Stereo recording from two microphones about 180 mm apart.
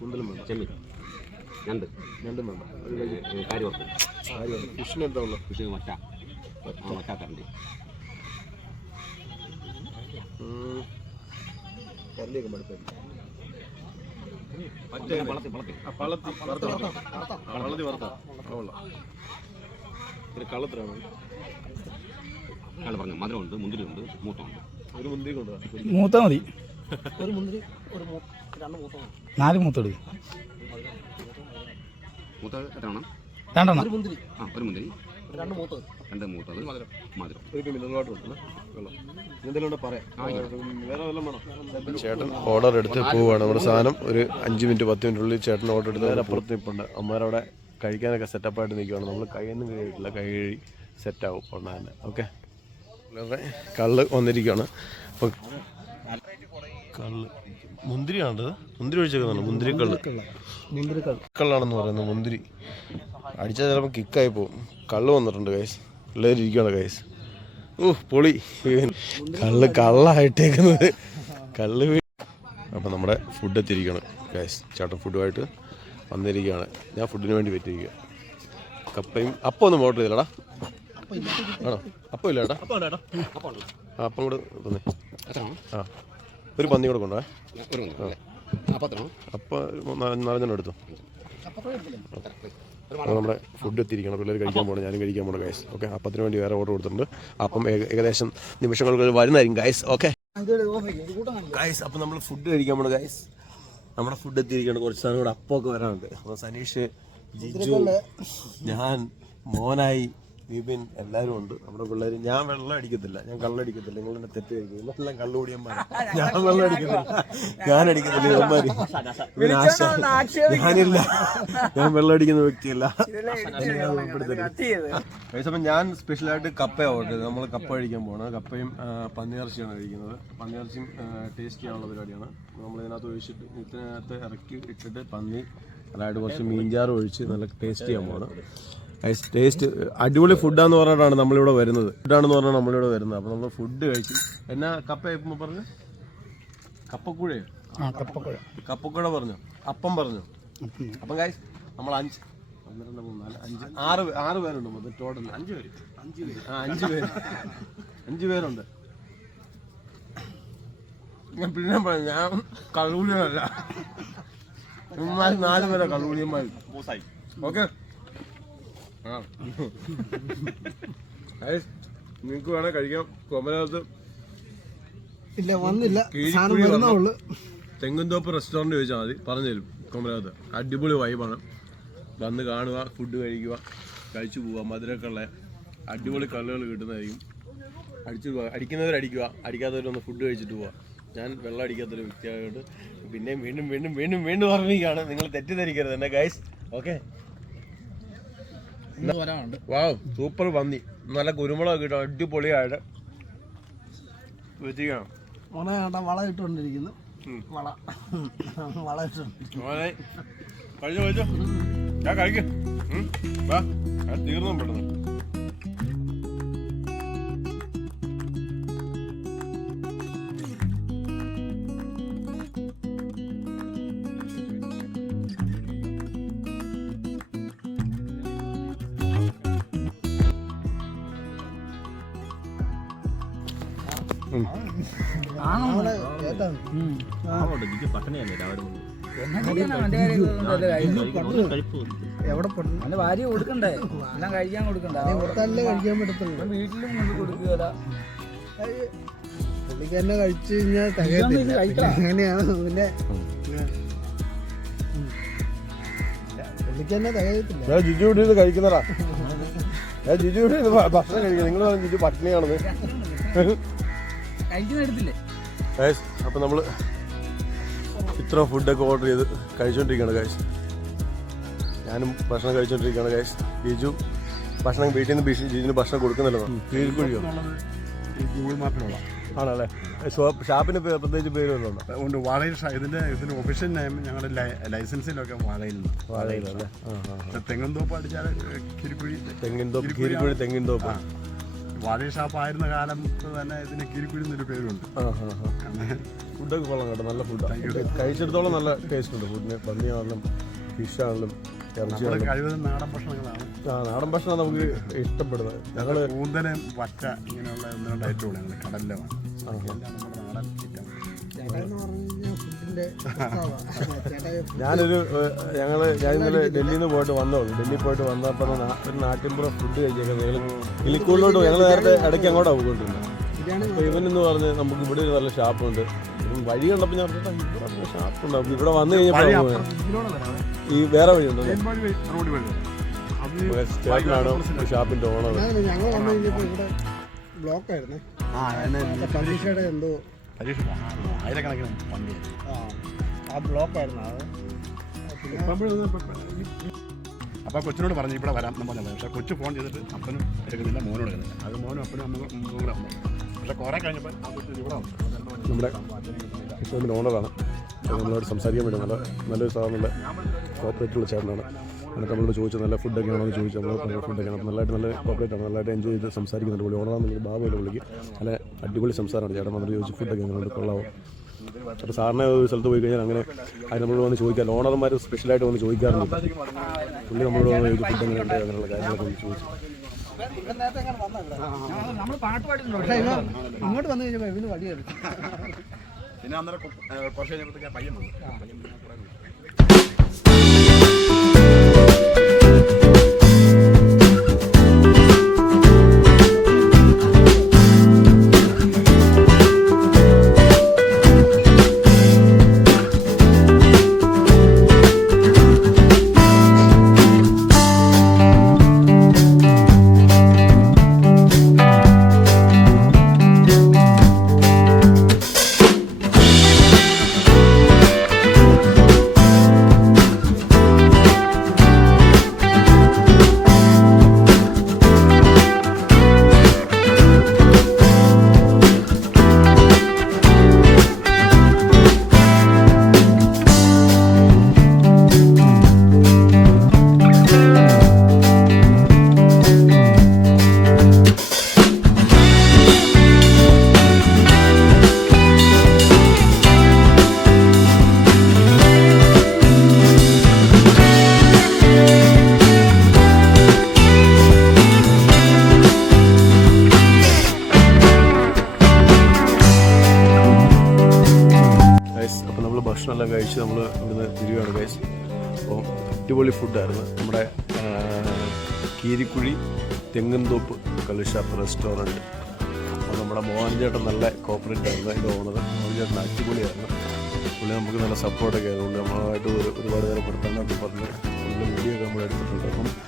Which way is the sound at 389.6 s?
Centre (ahead or behind).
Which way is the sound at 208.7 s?
15° left (ahead or behind).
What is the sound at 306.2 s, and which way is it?
Speech, 5° left (ahead or behind).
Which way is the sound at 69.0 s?
Centre (ahead or behind).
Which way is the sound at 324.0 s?
30° left (ahead or behind).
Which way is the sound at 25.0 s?
5° right (ahead or behind).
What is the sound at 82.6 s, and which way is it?
Speech, 20° right (ahead or behind).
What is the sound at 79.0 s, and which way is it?
Speech, 10° right (ahead or behind).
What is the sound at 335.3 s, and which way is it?
Speech, 55° left (ahead or behind).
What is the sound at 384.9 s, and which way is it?
A man's voice, 10° right (ahead or behind).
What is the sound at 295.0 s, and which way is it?
Speech, 20° left (ahead or behind).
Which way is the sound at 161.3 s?
15° left (ahead or behind).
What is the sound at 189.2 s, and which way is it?
Speech, 10° right (ahead or behind).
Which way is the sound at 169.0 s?
5° left (ahead or behind).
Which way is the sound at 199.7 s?
Centre (ahead or behind).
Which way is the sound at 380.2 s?
10° left (ahead or behind).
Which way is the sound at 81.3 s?
5° right (ahead or behind).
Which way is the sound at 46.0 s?
5° left (ahead or behind).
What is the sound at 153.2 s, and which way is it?
Speech, 10° left (ahead or behind).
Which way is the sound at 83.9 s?
5° right (ahead or behind).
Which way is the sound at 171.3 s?
15° left (ahead or behind).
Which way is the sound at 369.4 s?
10° left (ahead or behind).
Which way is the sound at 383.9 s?
25° left (ahead or behind).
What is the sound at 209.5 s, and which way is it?
Speech, centre (ahead or behind).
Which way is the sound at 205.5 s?
20° left (ahead or behind).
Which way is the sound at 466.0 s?
Centre (ahead or behind).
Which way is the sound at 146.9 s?
10° left (ahead or behind).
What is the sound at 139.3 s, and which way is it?
A man's voice, 30° left (ahead or behind).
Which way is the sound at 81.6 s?
10° left (ahead or behind).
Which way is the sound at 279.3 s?
10° left (ahead or behind).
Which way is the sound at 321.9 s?
25° left (ahead or behind).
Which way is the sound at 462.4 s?
Centre (ahead or behind).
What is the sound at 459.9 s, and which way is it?
Music, centre (ahead or behind).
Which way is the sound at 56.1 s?
55° right (ahead or behind).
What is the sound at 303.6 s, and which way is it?
Speech, 20° left (ahead or behind).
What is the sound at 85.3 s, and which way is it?
Speech, 65° right (ahead or behind).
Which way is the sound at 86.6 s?
15° right (ahead or behind).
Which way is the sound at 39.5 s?
5° right (ahead or behind).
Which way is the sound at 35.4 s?
10° left (ahead or behind).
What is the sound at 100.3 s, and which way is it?
A man's voice, 20° right (ahead or behind).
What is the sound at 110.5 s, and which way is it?
A man's voice, 25° right (ahead or behind).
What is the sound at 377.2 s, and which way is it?
Speech, 30° left (ahead or behind).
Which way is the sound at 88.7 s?
60° right (ahead or behind).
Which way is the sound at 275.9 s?
10° right (ahead or behind).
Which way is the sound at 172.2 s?
15° left (ahead or behind).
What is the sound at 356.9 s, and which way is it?
Speech, centre (ahead or behind).